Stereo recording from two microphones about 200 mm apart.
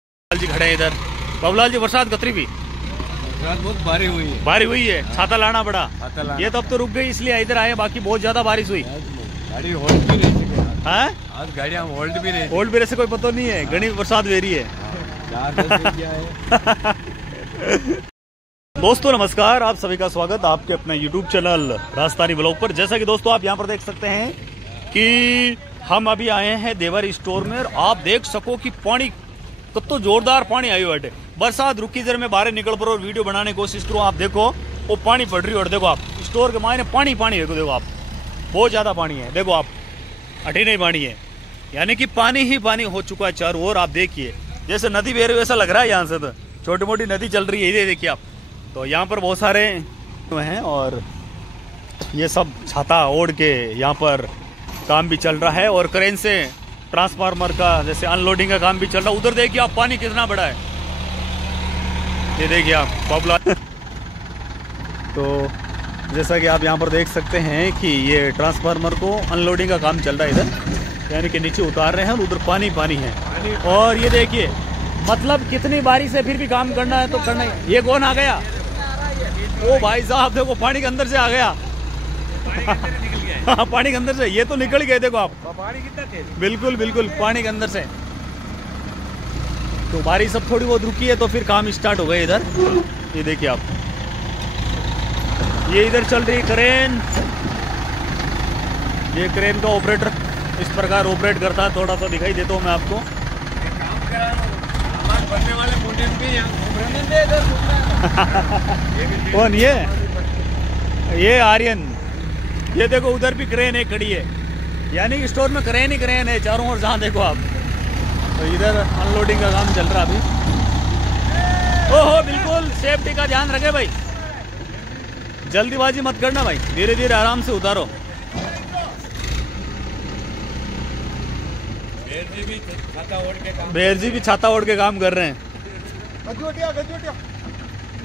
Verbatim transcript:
जी खड़े हैं इधर। बाबूलाल जी बरसात कतरी भी बहुत भारी हुई है भारी हुई है छाता लाना पड़ा। ये तो अब तो रुक गई इसलिए इधर आए, बाकी बहुत ज्यादा बारिश हुई। गाड़ी होल्ड भी नहीं है, आज गाड़ियां होल्ड भी नहीं होल्ड भी रहे से कोई पता नहीं है। घनी बरसात वेरी है। दोस्तों नमस्कार, आप सभी का स्वागत आपके अपने यूट्यूब चैनल राजस्थानी ब्लॉग पर। जैसा कि दोस्तों आप यहाँ पर देख सकते हैं कि हम अभी आए हैं देवर स्टोर में, और आप देख सको कि पानी कतो जोरदार पानी आयो है। बरसात रुकी जर मैं बाहर निकल पर और वीडियो बनाने की कोशिश करूँ। आप देखो वो पानी पड़ रही है, और देखो आप स्टोर के मायने पानी पानी है। देखो आप बहुत ज्यादा पानी है, देखो आप अठी नहीं पानी है, यानी कि पानी ही पानी हो चुका है चारों ओर। आप देखिए जैसे नदी बह रही वैसा लग रहा है, यहाँ से तो छोटी मोटी नदी चल रही है। ये देखिए आप, तो यहाँ पर बहुत सारे हैं और ये सब छाता ओढ़ के यहाँ पर काम भी चल रहा है, और क्रेन से ट्रांसफार्मर का जैसे अनलोडिंग का काम भी चल रहा है। उधर देखिए आप पानी कितना बड़ा है, ये देखिए आप बाबूलाल। तो जैसा कि आप यहाँ पर देख सकते हैं कि ये ट्रांसफार्मर को अनलोडिंग का काम चल रहा है इधर, यानी कि नीचे उतार रहे हैं, और उधर पानी पानी है। और ये देखिए मतलब कितनी बारिश है, फिर भी काम करना है तो करना है। ये कौन आ गया? ओ भाई साहब देखो पानी के अंदर से आ गया। हाँ पानी के अंदर से ये तो निकल गए। देखो आप पानी कितना तेज, बिल्कुल बिल्कुल पानी के अंदर से। तो बारिश अब थोड़ी बहुत रुकी है तो फिर काम स्टार्ट हो गए इधर। ये देखिए आप, ये इधर चल रही क्रेन। ये क्रेन का ऑपरेटर इस प्रकार ऑपरेट करता है। थोड़ा सा दिखाई देता हूँ मैं आपको। बनने वाले कौन ये ये आर्यन। ये देखो उधर भी क्रेन है खड़ी है, यानी कि स्टोर में क्रेन ही क्रेन है चारों ओर। जहाँ देखो आप, तो इधर अनलोडिंग का काम चल रहा अभी। ओहो बिल्कुल सेफ्टी का ध्यान रखे भाई, जल्दीबाजी मत करना भाई, धीरे धीरे आराम से उतारो। बेर जी भी छाता ओढ़ के काम कर रहे हैं।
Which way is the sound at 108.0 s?
5° left (ahead or behind).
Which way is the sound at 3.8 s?
20° left (ahead or behind).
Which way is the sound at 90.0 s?
Centre (ahead or behind).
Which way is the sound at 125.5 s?
5° left (ahead or behind).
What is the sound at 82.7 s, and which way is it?
Speech, 5° left (ahead or behind).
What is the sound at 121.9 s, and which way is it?
Speech, centre (ahead or behind).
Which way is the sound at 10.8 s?
5° left (ahead or behind).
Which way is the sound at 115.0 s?
10° left (ahead or behind).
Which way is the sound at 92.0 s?
5° left (ahead or behind).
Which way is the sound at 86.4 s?
Centre (ahead or behind).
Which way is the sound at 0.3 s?
Centre (ahead or behind).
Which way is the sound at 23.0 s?
10° left (ahead or behind).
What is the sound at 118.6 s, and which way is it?
Speech, centre (ahead or behind).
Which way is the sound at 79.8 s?
Centre (ahead or behind).